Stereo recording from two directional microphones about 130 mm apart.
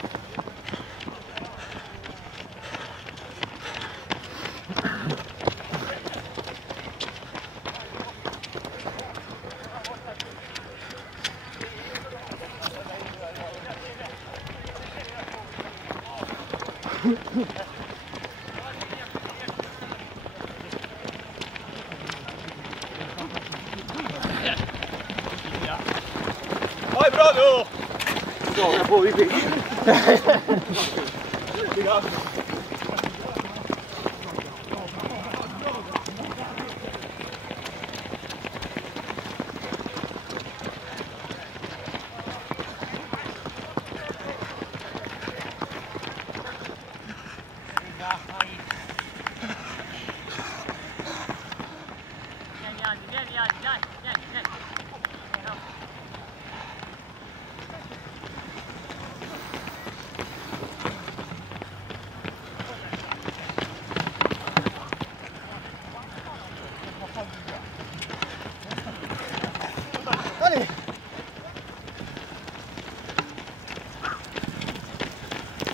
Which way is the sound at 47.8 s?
15° left (ahead or behind).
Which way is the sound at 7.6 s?
20° right (ahead or behind).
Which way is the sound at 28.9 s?
20° right (ahead or behind).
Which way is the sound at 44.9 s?
5° left (ahead or behind).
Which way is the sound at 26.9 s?
Centre (ahead or behind).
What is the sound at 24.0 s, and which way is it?
Run, 5° left (ahead or behind).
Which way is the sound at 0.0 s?
35° right (ahead or behind).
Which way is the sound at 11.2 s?
5° right (ahead or behind).